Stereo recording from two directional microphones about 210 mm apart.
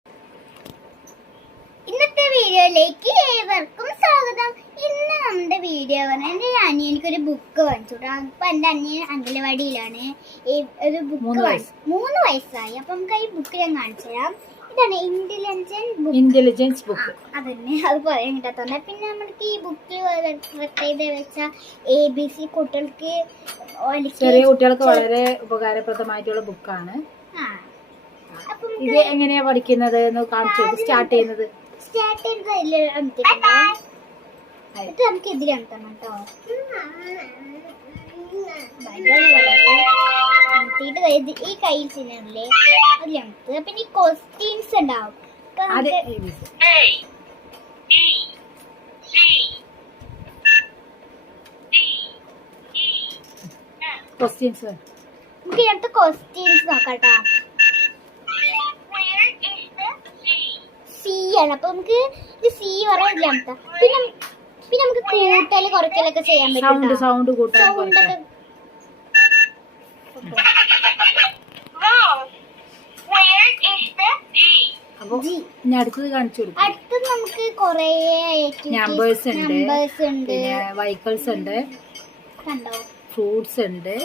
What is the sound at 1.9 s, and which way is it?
A child's voice, 10° right (ahead or behind).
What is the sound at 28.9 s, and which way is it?
Speech, 15° left (ahead or behind).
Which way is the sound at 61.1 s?
40° right (ahead or behind).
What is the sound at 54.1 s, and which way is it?
A woman's voice, 10° left (ahead or behind).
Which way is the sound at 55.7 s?
15° right (ahead or behind).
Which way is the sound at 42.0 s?
25° right (ahead or behind).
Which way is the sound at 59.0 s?
20° right (ahead or behind).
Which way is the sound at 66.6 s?
10° left (ahead or behind).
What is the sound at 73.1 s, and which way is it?
Child singing, 10° right (ahead or behind).